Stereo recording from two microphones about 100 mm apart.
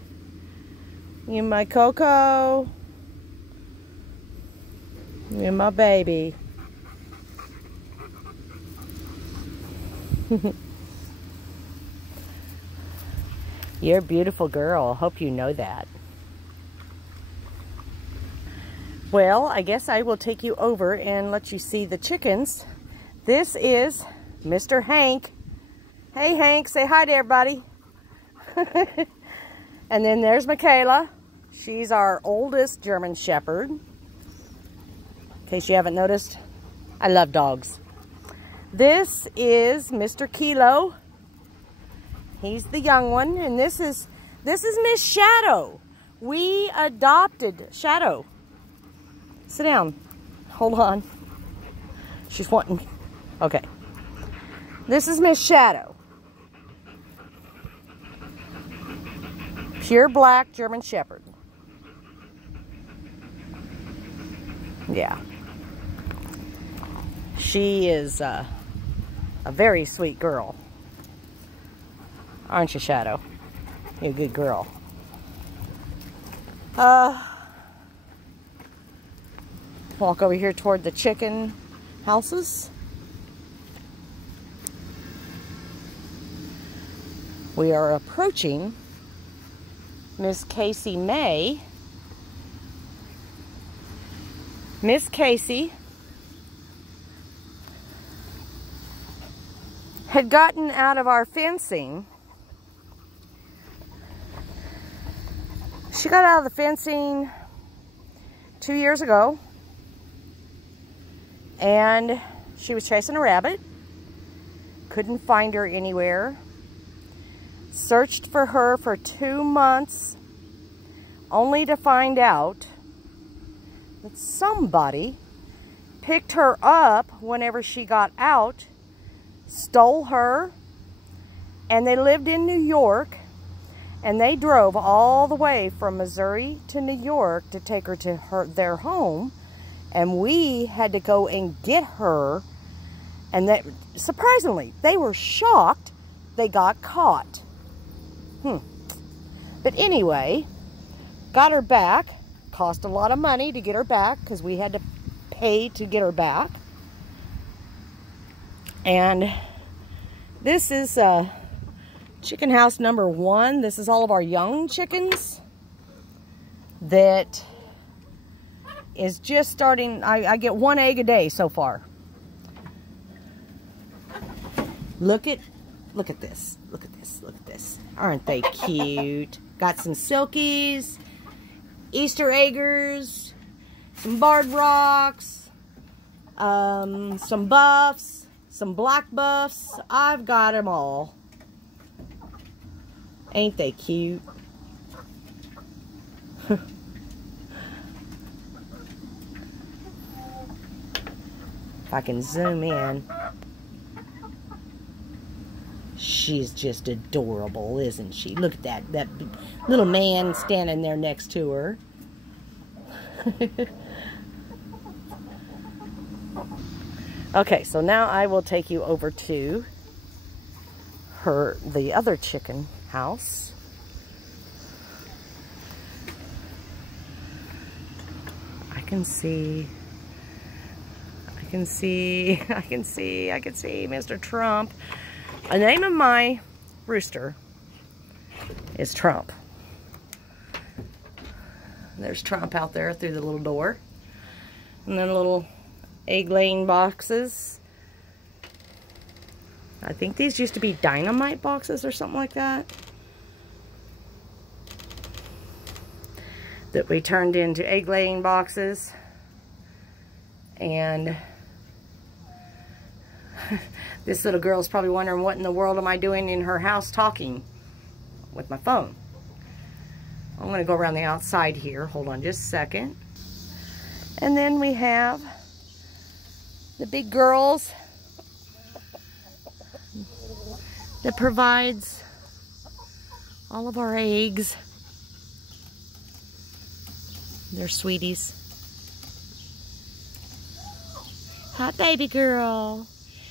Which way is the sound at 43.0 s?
40° right (ahead or behind).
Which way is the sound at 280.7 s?
35° right (ahead or behind).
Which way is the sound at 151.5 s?
50° right (ahead or behind).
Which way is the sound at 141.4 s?
55° right (ahead or behind).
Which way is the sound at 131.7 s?
40° right (ahead or behind).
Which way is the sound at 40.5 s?
25° right (ahead or behind).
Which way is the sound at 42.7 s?
25° right (ahead or behind).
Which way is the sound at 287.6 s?
60° right (ahead or behind).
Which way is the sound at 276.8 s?
40° right (ahead or behind).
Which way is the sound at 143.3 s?
45° right (ahead or behind).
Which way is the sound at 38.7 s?
45° right (ahead or behind).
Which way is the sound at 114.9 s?
35° right (ahead or behind).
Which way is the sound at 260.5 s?
30° right (ahead or behind).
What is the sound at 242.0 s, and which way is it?
Speech, 45° right (ahead or behind).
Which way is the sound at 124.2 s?
40° right (ahead or behind).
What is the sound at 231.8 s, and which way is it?
Speech, 10° right (ahead or behind).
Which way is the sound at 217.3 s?
15° right (ahead or behind).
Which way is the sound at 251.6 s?
75° right (ahead or behind).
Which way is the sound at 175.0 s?
50° right (ahead or behind).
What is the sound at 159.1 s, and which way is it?
Speech, 70° right (ahead or behind).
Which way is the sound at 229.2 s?
25° right (ahead or behind).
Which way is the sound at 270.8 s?
30° right (ahead or behind).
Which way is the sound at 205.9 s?
45° right (ahead or behind).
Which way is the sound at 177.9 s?
50° right (ahead or behind).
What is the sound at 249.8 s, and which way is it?
Speech, 25° right (ahead or behind).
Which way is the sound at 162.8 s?
85° right.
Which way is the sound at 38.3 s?
30° right (ahead or behind).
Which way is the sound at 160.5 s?
70° right (ahead or behind).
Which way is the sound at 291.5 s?
60° right (ahead or behind).